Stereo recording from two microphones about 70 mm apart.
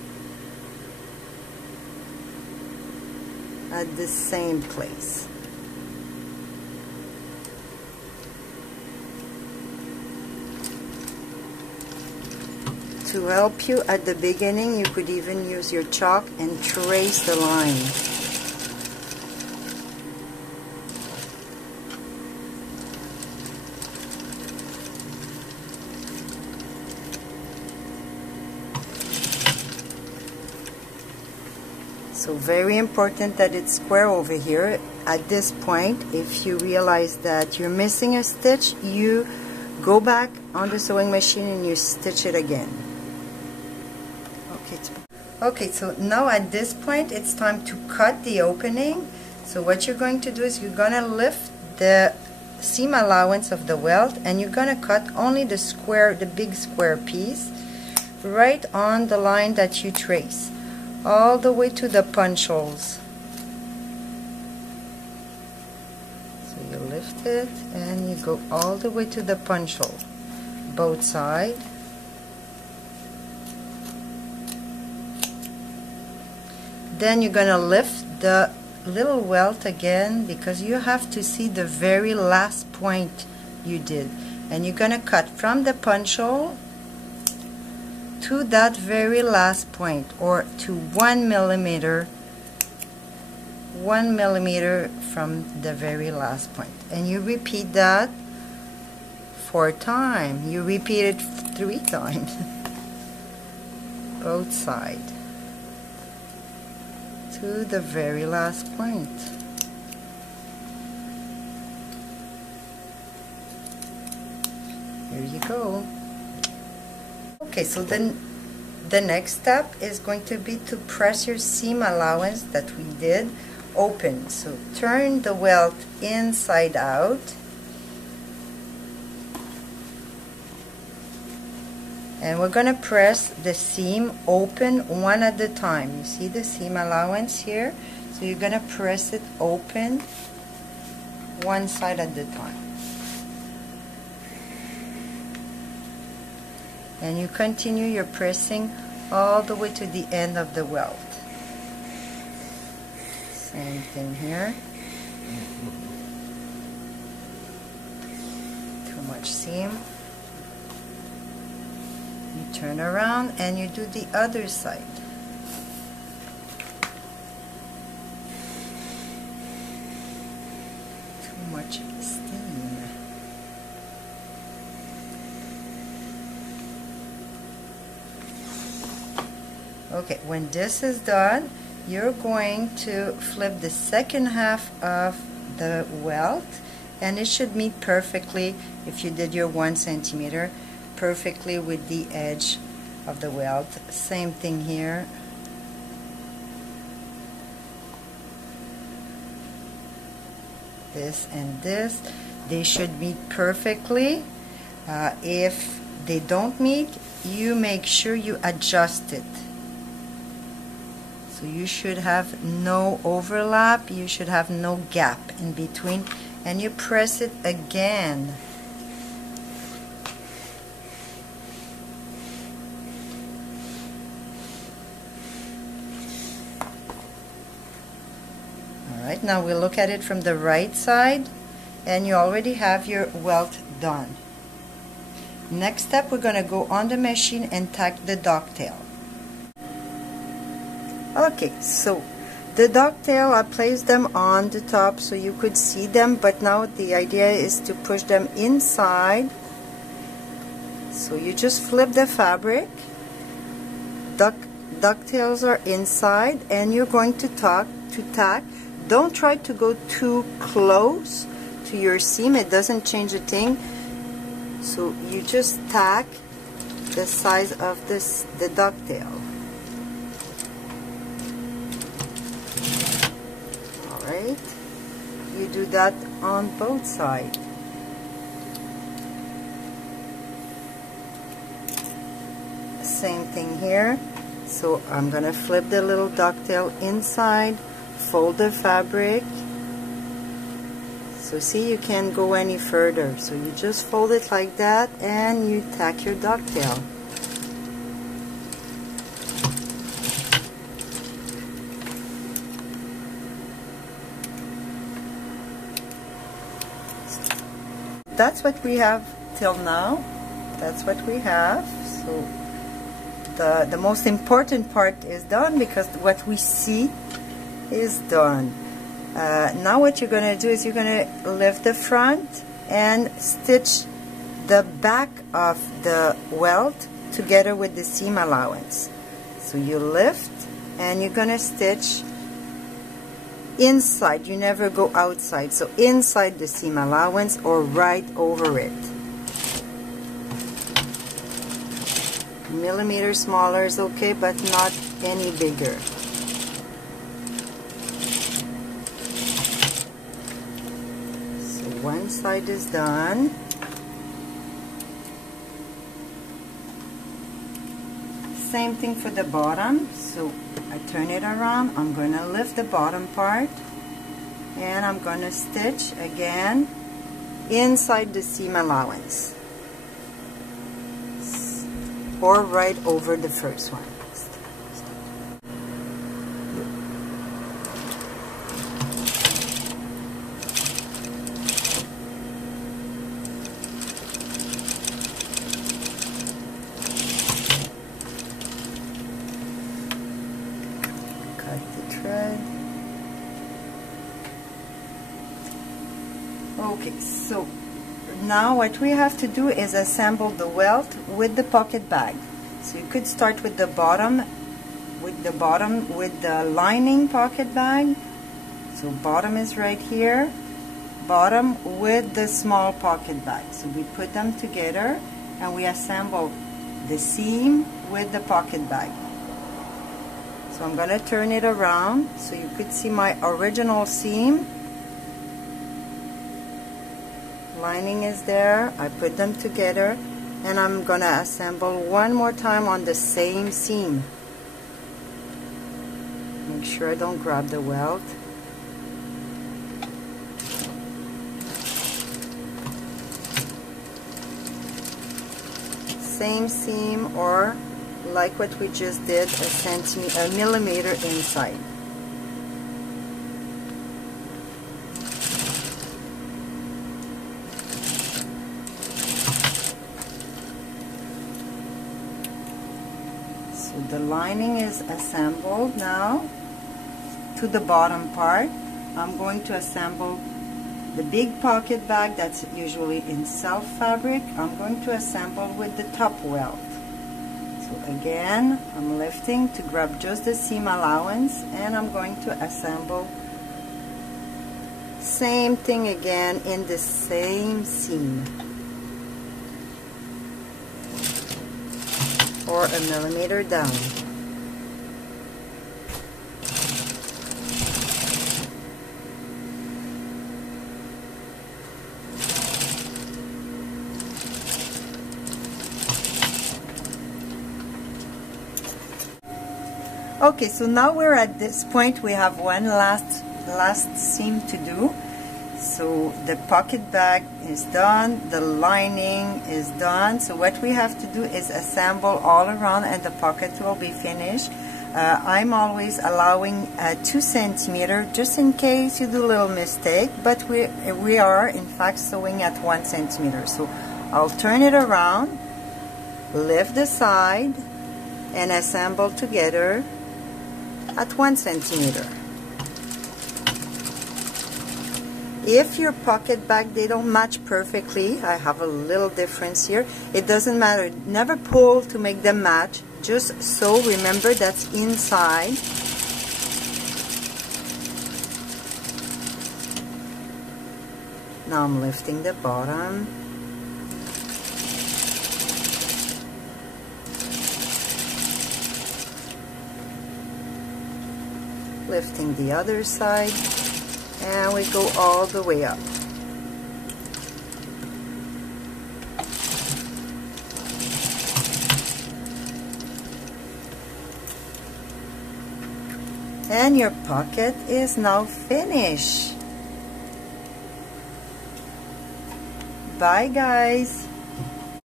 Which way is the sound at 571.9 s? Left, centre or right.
Left.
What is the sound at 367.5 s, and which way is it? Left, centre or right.
A woman's voice, left.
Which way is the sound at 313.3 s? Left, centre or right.
Left.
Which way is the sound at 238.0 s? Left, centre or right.
Centre.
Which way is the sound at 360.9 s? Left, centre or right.
Left.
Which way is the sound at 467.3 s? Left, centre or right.
Left.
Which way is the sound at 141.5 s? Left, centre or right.
Centre.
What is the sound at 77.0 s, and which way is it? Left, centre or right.
Speech, centre.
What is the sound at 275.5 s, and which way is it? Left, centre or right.
A woman's voice, left.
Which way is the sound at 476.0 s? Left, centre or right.
Left.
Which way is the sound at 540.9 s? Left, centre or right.
Left.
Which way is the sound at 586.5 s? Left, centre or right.
Left.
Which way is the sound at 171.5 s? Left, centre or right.
Centre.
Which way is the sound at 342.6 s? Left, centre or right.
Left.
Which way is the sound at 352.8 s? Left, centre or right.
Left.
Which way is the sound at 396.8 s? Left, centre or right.
Left.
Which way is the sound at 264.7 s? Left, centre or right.
Left.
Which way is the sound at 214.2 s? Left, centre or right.
Centre.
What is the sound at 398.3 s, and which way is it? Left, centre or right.
A woman's voice, left.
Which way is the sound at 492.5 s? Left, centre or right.
Left.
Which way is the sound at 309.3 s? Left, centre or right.
Left.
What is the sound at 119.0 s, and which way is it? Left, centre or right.
A woman's voice, centre.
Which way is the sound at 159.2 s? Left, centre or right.
Centre.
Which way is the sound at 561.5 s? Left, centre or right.
Left.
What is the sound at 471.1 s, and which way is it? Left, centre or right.
Speech, left.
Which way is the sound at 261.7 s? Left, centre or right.
Left.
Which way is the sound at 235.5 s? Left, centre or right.
Centre.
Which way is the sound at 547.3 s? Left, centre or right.
Left.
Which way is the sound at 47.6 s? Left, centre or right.
Centre.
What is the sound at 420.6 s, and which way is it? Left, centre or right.
Speech, left.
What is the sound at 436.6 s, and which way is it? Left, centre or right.
Speech, left.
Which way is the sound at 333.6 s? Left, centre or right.
Left.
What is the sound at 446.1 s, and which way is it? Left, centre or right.
Speech, left.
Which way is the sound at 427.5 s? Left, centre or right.
Left.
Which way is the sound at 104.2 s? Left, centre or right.
Centre.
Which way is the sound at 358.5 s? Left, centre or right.
Left.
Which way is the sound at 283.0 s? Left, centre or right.
Left.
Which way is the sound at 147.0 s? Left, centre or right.
Centre.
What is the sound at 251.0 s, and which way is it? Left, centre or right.
A woman's voice, left.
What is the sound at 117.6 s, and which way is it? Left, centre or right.
Speech, centre.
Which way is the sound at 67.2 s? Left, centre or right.
Centre.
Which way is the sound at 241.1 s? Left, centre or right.
Left.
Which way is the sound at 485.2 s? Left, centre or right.
Left.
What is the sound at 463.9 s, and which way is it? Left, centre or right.
Speech, left.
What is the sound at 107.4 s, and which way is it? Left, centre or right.
Speech, centre.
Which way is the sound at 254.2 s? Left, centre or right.
Left.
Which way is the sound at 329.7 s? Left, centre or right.
Left.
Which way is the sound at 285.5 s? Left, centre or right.
Left.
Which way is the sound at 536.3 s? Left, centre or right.
Left.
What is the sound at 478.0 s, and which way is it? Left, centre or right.
A woman's voice, left.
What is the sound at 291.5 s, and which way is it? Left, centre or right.
Speech, left.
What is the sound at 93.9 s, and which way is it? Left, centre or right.
Speech, centre.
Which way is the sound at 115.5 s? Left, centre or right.
Centre.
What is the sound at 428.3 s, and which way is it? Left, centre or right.
Speech, left.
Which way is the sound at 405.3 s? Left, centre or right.
Left.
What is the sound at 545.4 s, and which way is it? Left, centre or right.
Speech, left.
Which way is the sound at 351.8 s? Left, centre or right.
Left.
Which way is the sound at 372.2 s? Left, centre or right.
Left.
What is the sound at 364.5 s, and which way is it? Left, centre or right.
Speech, left.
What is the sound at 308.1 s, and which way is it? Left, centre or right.
Speech, left.